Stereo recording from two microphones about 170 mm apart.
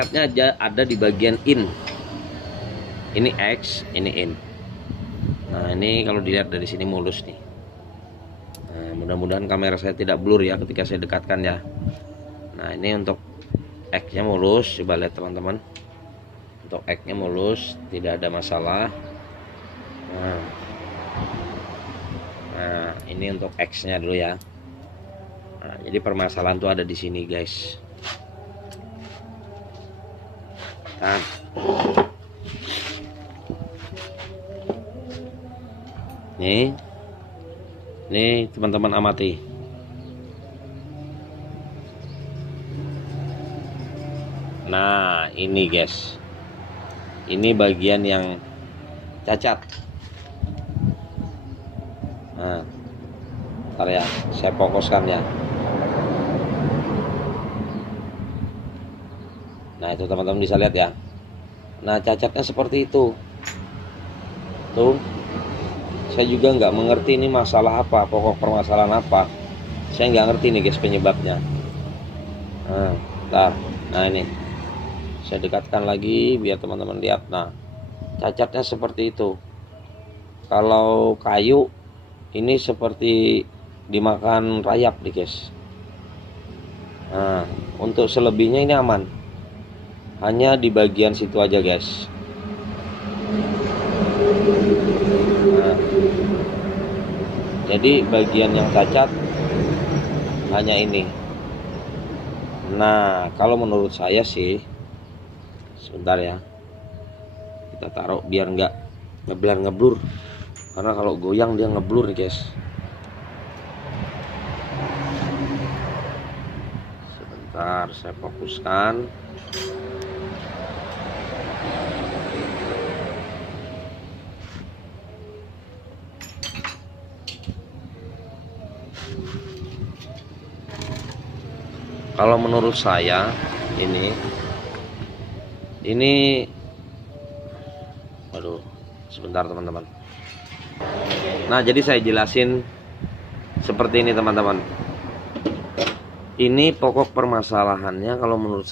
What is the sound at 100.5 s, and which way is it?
Speech, 30° left (ahead or behind).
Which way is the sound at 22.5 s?
55° left (ahead or behind).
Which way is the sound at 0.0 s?
60° left (ahead or behind).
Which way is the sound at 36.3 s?
45° left (ahead or behind).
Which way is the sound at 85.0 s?
30° left (ahead or behind).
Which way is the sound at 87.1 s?
30° left (ahead or behind).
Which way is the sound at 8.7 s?
55° left (ahead or behind).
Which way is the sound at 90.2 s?
30° left (ahead or behind).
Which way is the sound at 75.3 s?
30° left (ahead or behind).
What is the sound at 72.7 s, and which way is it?
Speech, 30° left (ahead or behind).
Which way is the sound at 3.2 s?
70° left (ahead or behind).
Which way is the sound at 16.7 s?
55° left (ahead or behind).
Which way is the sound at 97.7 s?
30° left (ahead or behind).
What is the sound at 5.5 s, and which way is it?
Speech, 70° left (ahead or behind).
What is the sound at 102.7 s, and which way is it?
Speech, 30° left (ahead or behind).